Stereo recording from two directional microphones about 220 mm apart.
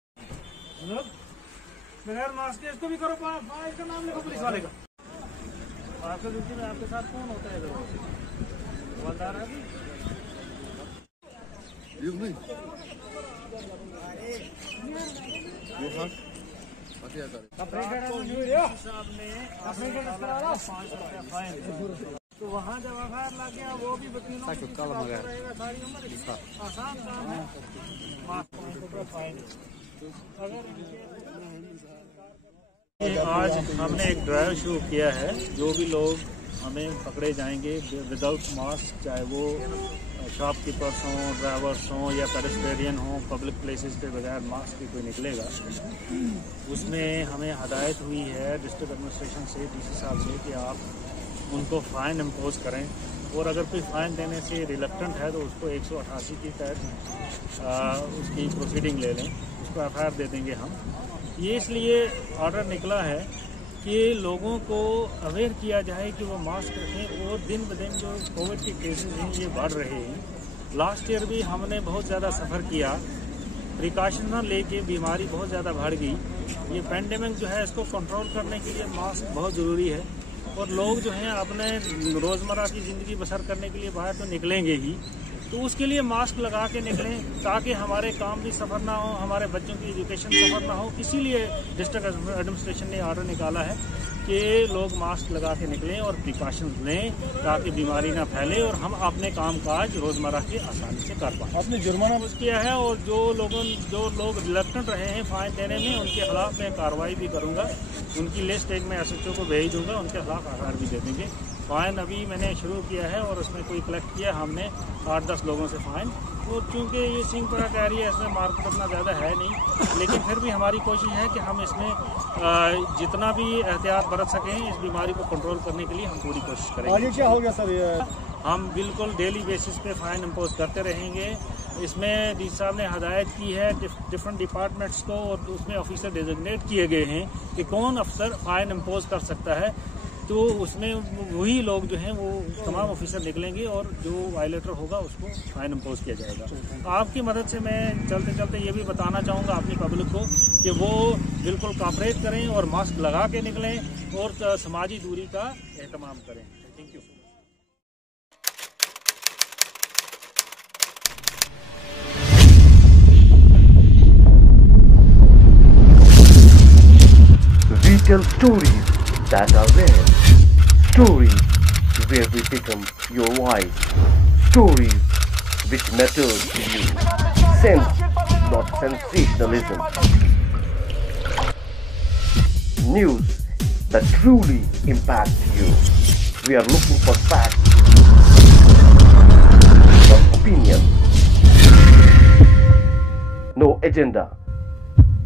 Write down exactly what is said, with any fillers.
बगैर मास्क के इसको भी करो, फाइल का नाम लिखो पुलिस वाले का। आपके ड्यूटी में आपके साथ कौन होता है? हवलदार है तो वहाँ जब अखबार ला गया वो भी वकीलों रहेगा सारी उम्र। आसान काम है। आज हमने एक ड्राइव शुरू किया है। जो भी लोग हमें पकड़े जाएंगे विदाउट मास्क, चाहे वो शॉपकीपर्स हों, ड्राइवर्स हों या पेडेस्ट्रियन हों, पब्लिक प्लेसेस पे बगैर मास्क के कोई निकलेगा, उसमें हमें हदायत हुई है डिस्ट्रिक्ट एडमिनिस्ट्रेशन से, डीसी साहब से, कि आप उनको फ़ाइन इम्पोज करें। और अगर कोई फ़ाइन देने से रिलक्टेंट है तो उसको एक सौ अट्ठासी की तहत उसकी प्रोसीडिंग ले लें, उसको एफ आई आर दे देंगे हम। ये इसलिए ऑर्डर निकला है कि लोगों को अवेयर किया जाए कि वो मास्क रखें। और दिन ब दिन जो कोविड के केसेस हैं ये बढ़ रहे हैं। लास्ट ईयर भी हमने बहुत ज़्यादा सफ़र किया, प्रिकॉशन ना लेके बीमारी बहुत ज़्यादा बढ़ गई। ये पेंडेमिक जो है इसको कंट्रोल करने के लिए मास्क बहुत ज़रूरी है। और लोग जो हैं अपने रोज़मर्रा की ज़िंदगी बसर करने के लिए बाहर तो निकलेंगे ही, तो उसके लिए मास्क लगा के निकलें ताकि हमारे काम भी सफ़र ना हो, हमारे बच्चों की एजुकेशन सफ़र ना हो। इसीलिए डिस्ट्रिक्ट एडमिनिस्ट्रेशन ने ऑर्डर निकाला है कि लोग मास्क लगा के निकलें और प्रिकॉशंस लें ताकि बीमारी ना फैले और हम अपने काम काज रोज़मर्रा के आसानी से कर पाएँ। आपने जुर्माना किया है और जो लोगों जो लोग रिलक्टेंट रहे हैं फ़ाइन देने में, उनके खिलाफ मैं कार्रवाई भी करूँगा। उनकी लिस्ट एक मैं एस एच ओ को भेज दूँगा, उनके खिलाफ एफ आई आर भी दे देंगे। फ़ाइन अभी मैंने शुरू किया है और उसमें कोई कलेक्ट किया हमने आठ दस लोगों से फ़ाइन। और चूँकि ये सिंहपुरा का एरिया है, इसमें मार्केट उतना ज़्यादा है नहीं, लेकिन फिर भी हमारी कोशिश है कि हम इसमें जितना भी एहतियात बरत सकें इस बीमारी को कंट्रोल करने के लिए हम पूरी कोशिश करेंगे। आगे क्या होगा सर? हम बिल्कुल डेली बेसिस पे फ़ाइन इम्पोज करते रहेंगे। इसमें डी साहब ने हदायत की है डिफरेंट डिपार्टमेंट्स को और उसमें ऑफिसर डेजिग्नेट किए गए हैं कि कौन अफसर फ़ाइन इम्पोज कर सकता है। तो उसमें वही लोग जो हैं वो तमाम ऑफिसर निकलेंगे और जो वायलेटर होगा उसको फाइन इम्पोज किया जाएगा। आपकी मदद से मैं चलते चलते ये भी बताना चाहूँगा अपनी पब्लिक को कि वो बिल्कुल कॉपरेट करें और मास्क लगा के निकलें और समाजी दूरी का एहतमाम करें। Thank you. We tell stories that are rare. Stories where we become your voice. Stories which matter to you. Sense, not sensationalism. News that truly impact you. We are looking for facts, not opinion. No agenda.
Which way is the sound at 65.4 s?
5° right (ahead or behind).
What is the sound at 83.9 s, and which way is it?
Speech, 5° right (ahead or behind).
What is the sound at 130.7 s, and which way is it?
Speech, 10° right (ahead or behind).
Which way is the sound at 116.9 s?
5° right (ahead or behind).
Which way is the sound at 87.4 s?
5° right (ahead or behind).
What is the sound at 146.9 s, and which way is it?
Speech, 5° right (ahead or behind).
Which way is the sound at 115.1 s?
5° right (ahead or behind).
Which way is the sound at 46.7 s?
10° right (ahead or behind).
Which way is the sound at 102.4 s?
5° right (ahead or behind).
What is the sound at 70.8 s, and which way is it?
Speech, 5° right (ahead or behind).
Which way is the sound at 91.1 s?
5° right (ahead or behind).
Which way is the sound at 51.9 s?
Centre (ahead or behind).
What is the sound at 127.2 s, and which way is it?
Speech, 35° right (ahead or behind).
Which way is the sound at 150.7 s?
35° right (ahead or behind).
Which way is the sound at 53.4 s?
5° right (ahead or behind).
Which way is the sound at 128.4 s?
Centre (ahead or behind).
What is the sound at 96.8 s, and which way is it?
Speech, 5° right (ahead or behind).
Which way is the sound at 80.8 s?
Centre (ahead or behind).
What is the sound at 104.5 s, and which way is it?
Speech, 5° right (ahead or behind).